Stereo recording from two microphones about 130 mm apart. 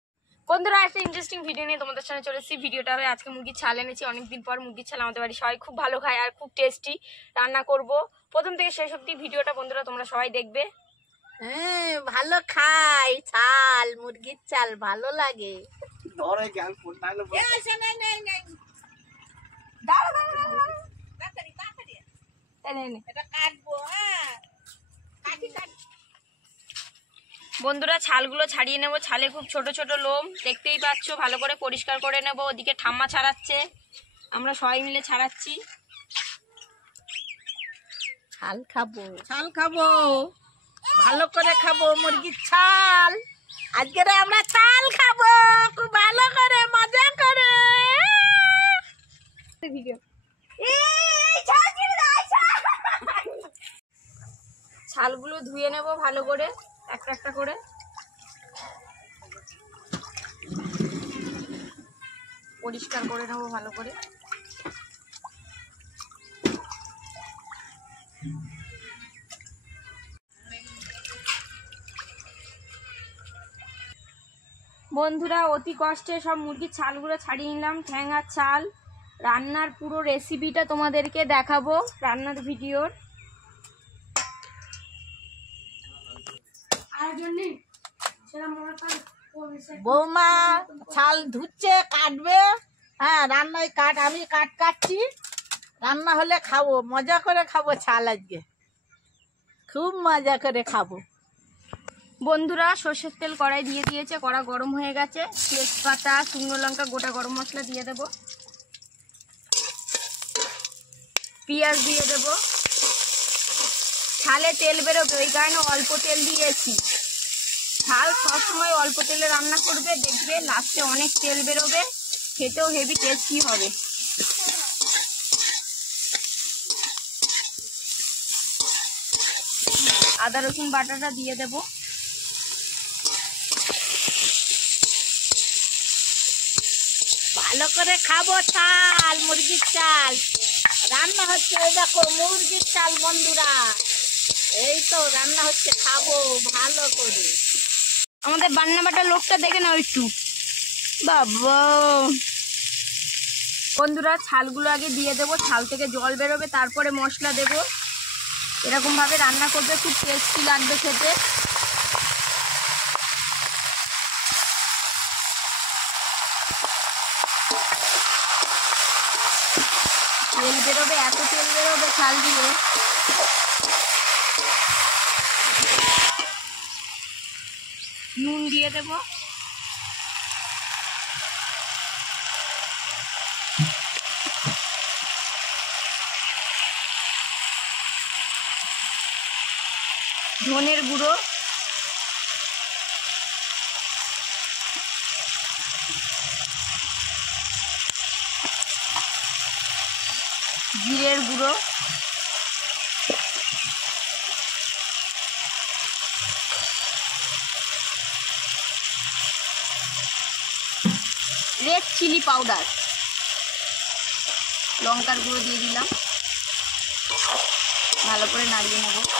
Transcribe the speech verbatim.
বন্ধুরা একটা interesting video নিয়ে তোমাদের সামনে চলে এসেছি। ভিডিওটা হবে আজকে মুরগির ছাল এনেছি, অনেকদিন পর মুরগির ছাল আমাদের বাড়ি সবাই খুব ভালো খায় আর খুব টেস্টি রান্না করব। প্রথম থেকে শেষ অবধি ভিডিওটা বন্ধুরা তোমরা সবাই দেখবে। হ্যাঁ ভালো খাই ছাল, মুরগির ছাল ভালো লাগে। ধরে জ্ঞান ফোন নাইলো এই নাই নাই নাই দাঁড়া দাঁড়া তাড়াতাড়ি তাড়াতাড়ি এই নে এটা কাটবো। হ্যাঁ কাটি কাটি বন্ধুরা ছালগুলো ছাড়িয়ে নেব। ছালে খুব ছোট ছোট লোম দেখতেই পাচ্ছ, ভালো করে পরিষ্কার করে নেব। ওদিকে ঠাম্মা ছাড়াচ্ছে, আমরা সবাই মিলে ছাড়াচ্ছি। ছাল খাবো ছাল খাবো ভালো করে খাবো মুরগির ছাল। আজকে আমরা ছাল খাবো খুব ভালো করে মজা করে। ভিডিও ছালগুলো ধুয়ে নেব ভালো করে একটা একটা করে। পরিষ্কার করে নেব ভালো করে। বন্ধুরা অতি কষ্টে সব মুরগির ছালগুলো ছাড়িয়ে নিলাম, ঠ্যাঙার ছাল। রান্নার পুরো রেসিপিটা তোমাদেরকে দেখাবো রান্নার ভিডিওর। বৌমা ছাল ধুচ্ছে কাটবে। হ্যাঁ রান্নায় কাট, আমি কাট কাটছি। রান্না হলে খাবো, মজা করে খাবো ছাল, আজকে খুব মজা করে খাবো। বন্ধুরা সর্ষের তেল কড়াই দিয়ে দিয়েছে, কড়া গরম হয়ে গেছে। তেজপাতা শুকনো লঙ্কা গোটা গরম মশলা দিয়ে দেব, পেঁয়াজ দিয়ে দেব। ছালে তেল বেরোবে ওই কারণে অল্প তেল দিয়েছি। ছাল সবসময় অল্প তেলে রান্না করবে, দেখবে লাস্টে অনেক তেল বেরোবে, খেতেও হেভি টেস্টি হবে। আদা রসুন বাটাটা দিয়ে দেব। ভালো করে খাবো ছাল, মুরগির চাল রান্না হচ্ছে। দেখো মুরগির চাল বন্ধুরা, এই তো রান্না হচ্ছে, খাবো ভালো করে। আমাদের বান্না বাটার লোকটা দেখে নাও একটু বাবা। বন্ধুরা ছালগুলো আগে দিয়ে দেবো, ছাল থেকে জল বেরোবে, তারপরে মশলা দেব। এরকম ভাবে রান্না করবে, খুব টেস্টি লাগবে খেতে। তেল বেরোবে, এত তেল বেরোবে ছাল দিয়ে। নুন দিয়ে দেব, ধনের গুঁড়ো, জিরের গুঁড়ো, রেড চিলি পাউডার, লঙ্কার গুঁড়ো দিয়ে দিলাম। ভালো করে নাড়িয়ে নেব।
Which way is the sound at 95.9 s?
25° right (ahead or behind).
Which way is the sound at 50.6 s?
90° left.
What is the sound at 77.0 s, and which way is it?
A woman's voice, 20° right (ahead or behind).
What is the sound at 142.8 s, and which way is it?
Speech, 25° right (ahead or behind).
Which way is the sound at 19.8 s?
45° right (ahead or behind).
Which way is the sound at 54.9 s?
40° right (ahead or behind).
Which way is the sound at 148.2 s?
55° left (ahead or behind).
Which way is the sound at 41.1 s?
15° right (ahead or behind).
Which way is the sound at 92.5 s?
20° right (ahead or behind).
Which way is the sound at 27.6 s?
10° right (ahead or behind).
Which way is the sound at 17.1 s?
75° right (ahead or behind).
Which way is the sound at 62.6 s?
40° right (ahead or behind).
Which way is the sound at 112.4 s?
40° right (ahead or behind).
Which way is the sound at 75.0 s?
30° right (ahead or behind).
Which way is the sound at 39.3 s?
10° right (ahead or behind).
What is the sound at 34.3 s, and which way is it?
A woman's voice, 40° left (ahead or behind).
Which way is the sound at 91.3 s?
55° right (ahead or behind).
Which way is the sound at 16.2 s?
50° right (ahead or behind).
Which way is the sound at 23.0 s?
65° right (ahead or behind).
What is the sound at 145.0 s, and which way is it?
Speech, 20° right (ahead or behind).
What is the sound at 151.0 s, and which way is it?
Speech, 60° left (ahead or behind).